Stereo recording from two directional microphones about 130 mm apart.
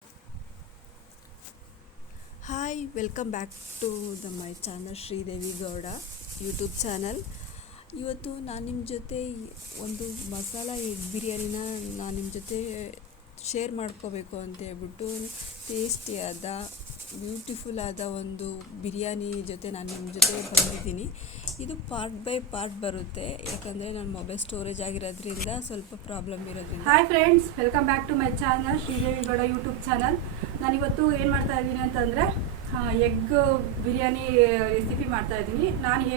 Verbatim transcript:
Hi welcome back to the my channel Sridevi Gowda YouTube channel. ಇವತ್ತು ನಾನು ನಿಮ್ಮ ಜೊತೆ ಒಂದು ಮಸಾಲ ಎಗ್ ಬಿರಿಯಾನಿನ ನಾನು ನಿಮ್ಮ ಜೊತೆ ಶೇರ್ ಮಾಡ್ಕೋಬೇಕು ಅಂತ ಹೇಳ್ಬಿಟ್ಟು ಟೇಸ್ಟಿಯಾದ ಬ್ಯೂಟಿಫುಲ್ ಆದ ಒಂದು ಬಿರಿಯಾನಿ ಜೊತೆ ನಾನು ನಿಮ್ಮ ಜೊತೆ ಬಂದಿದ್ದೀನಿ. ಇದು ಪಾರ್ಟ್ ಬೈ ಪಾರ್ಟ್ ಬರುತ್ತೆ, ಯಾಕಂದರೆ ನನ್ನ ಮೊಬೈಲ್ ಸ್ಟೋರೇಜ್ ಆಗಿರೋದ್ರಿಂದ ಸ್ವಲ್ಪ ಪ್ರಾಬ್ಲಮ್ ಇರೋದ್ರಿಂದ. Hi friends, welcome back to my channel Sridevi Gowda YouTube channel. ನಾನಿವತ್ತು ಏನು ಮಾಡ್ತಾ ಇದ್ದೀನಿ ಅಂತಂದರೆ ಎಗ್ ಬಿರಿಯಾನಿ ರೆಸಿಪಿ ಮಾಡ್ತಾಯಿದ್ದೀನಿ. ನಾನು ಹೇಗೆ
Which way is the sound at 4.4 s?
55° left (ahead or behind).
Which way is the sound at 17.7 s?
55° left (ahead or behind).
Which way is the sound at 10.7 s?
55° left (ahead or behind).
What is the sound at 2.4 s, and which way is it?
A woman's voice, 70° left (ahead or behind).